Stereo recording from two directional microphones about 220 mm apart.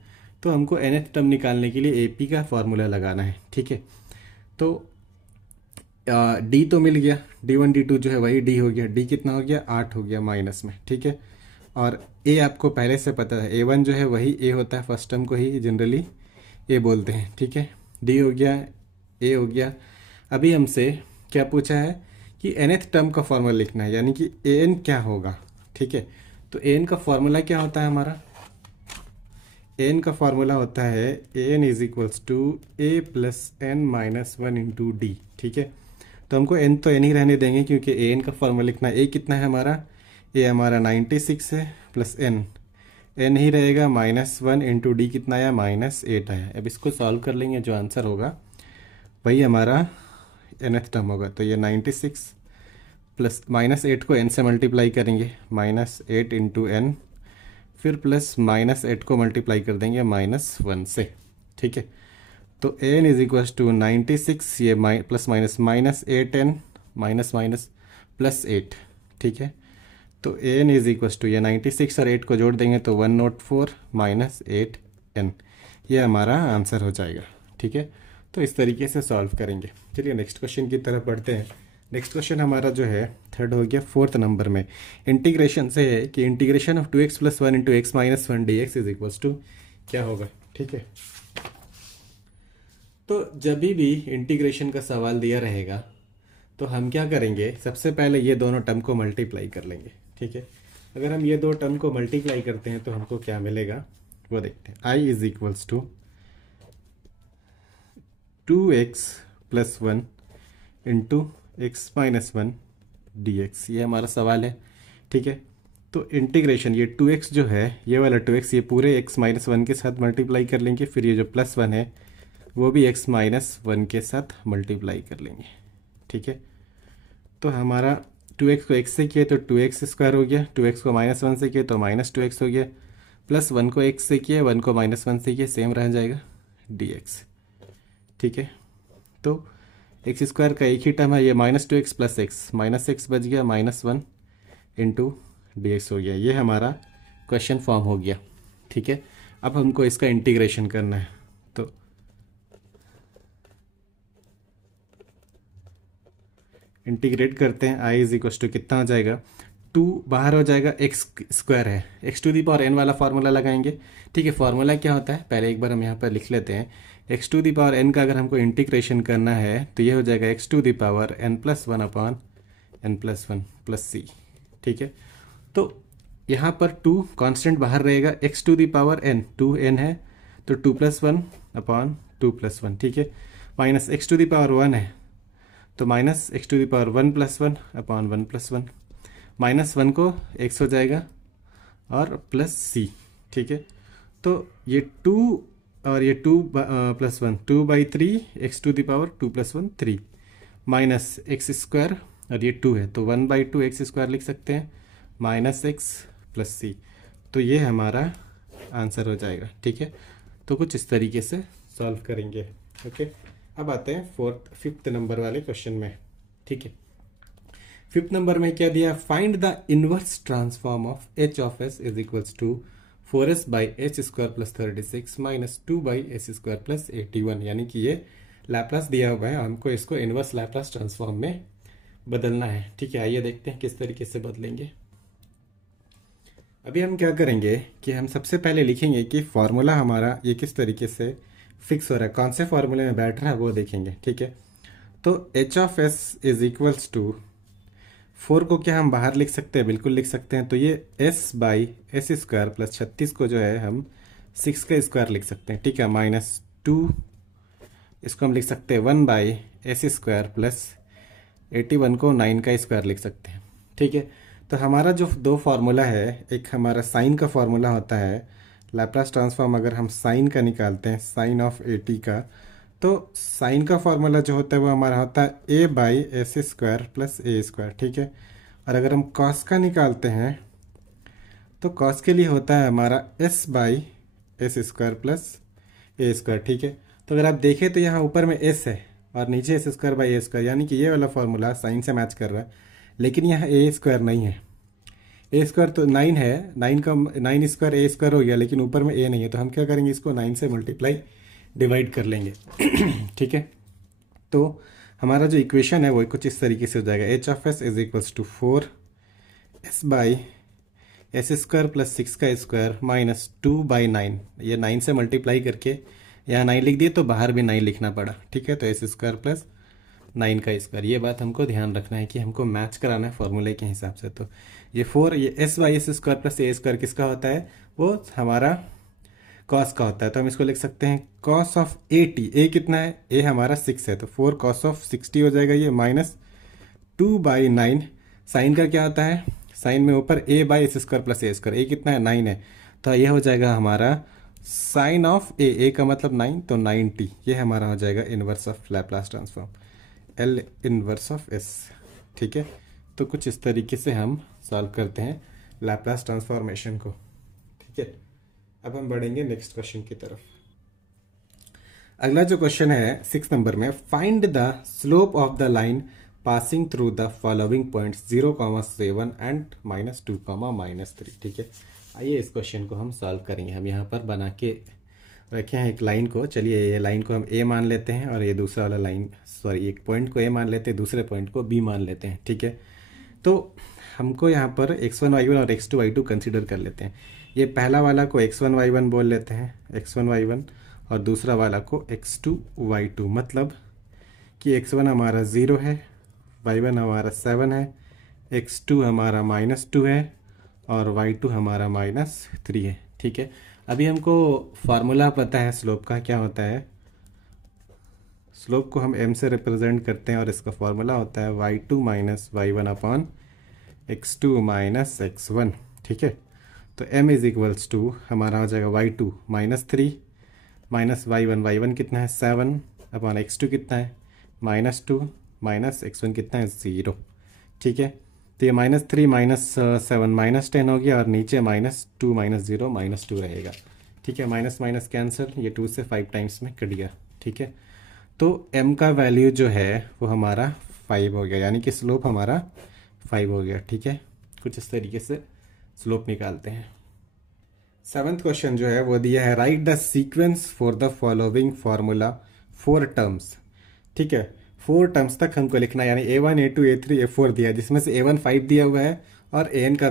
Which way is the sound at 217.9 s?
35° right (ahead or behind).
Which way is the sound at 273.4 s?
45° right (ahead or behind).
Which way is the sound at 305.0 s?
50° right (ahead or behind).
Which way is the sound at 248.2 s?
45° right (ahead or behind).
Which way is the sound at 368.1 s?
35° right (ahead or behind).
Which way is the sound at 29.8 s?
45° right (ahead or behind).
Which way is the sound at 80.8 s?
50° right (ahead or behind).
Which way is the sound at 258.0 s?
45° right (ahead or behind).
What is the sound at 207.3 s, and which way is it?
Speech, 50° right (ahead or behind).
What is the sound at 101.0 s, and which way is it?
Speech, 30° right (ahead or behind).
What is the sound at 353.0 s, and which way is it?
Speech, 35° right (ahead or behind).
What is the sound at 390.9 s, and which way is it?
Speech, 50° right (ahead or behind).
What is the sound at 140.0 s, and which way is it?
Speech, 55° right (ahead or behind).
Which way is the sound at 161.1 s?
55° right (ahead or behind).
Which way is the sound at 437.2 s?
35° right (ahead or behind).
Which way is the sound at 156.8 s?
55° right (ahead or behind).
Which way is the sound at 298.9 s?
40° right (ahead or behind).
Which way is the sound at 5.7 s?
50° right (ahead or behind).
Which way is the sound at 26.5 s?
40° right (ahead or behind).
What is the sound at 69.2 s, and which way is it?
Speech, 50° right (ahead or behind).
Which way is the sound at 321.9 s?
35° right (ahead or behind).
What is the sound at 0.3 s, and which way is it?
Speech, 40° right (ahead or behind).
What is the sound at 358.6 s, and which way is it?
Speech, 30° right (ahead or behind).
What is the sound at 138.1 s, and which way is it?
Speech, 55° right (ahead or behind).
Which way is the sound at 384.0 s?
50° right (ahead or behind).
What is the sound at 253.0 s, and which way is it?
Speech, 45° right (ahead or behind).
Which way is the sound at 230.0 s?
30° right (ahead or behind).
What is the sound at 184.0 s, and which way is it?
Speech, 50° right (ahead or behind).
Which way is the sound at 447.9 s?
35° right (ahead or behind).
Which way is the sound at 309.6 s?
45° right (ahead or behind).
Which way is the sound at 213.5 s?
30° right (ahead or behind).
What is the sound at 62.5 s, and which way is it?
Speech, 50° right (ahead or behind).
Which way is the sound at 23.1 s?
45° right (ahead or behind).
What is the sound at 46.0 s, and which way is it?
Speech, 40° right (ahead or behind).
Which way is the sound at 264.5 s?
40° right (ahead or behind).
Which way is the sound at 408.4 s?
55° right (ahead or behind).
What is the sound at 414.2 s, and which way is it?
Speech, 50° right (ahead or behind).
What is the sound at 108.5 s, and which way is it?
Speech, 55° right (ahead or behind).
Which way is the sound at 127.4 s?
55° right (ahead or behind).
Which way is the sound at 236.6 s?
35° right (ahead or behind).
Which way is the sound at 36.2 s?
50° right (ahead or behind).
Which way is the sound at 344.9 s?
45° right (ahead or behind).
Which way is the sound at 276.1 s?
40° right (ahead or behind).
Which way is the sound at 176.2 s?
55° right (ahead or behind).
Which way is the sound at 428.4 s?
50° right (ahead or behind).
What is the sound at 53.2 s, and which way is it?
Speech, 50° right (ahead or behind).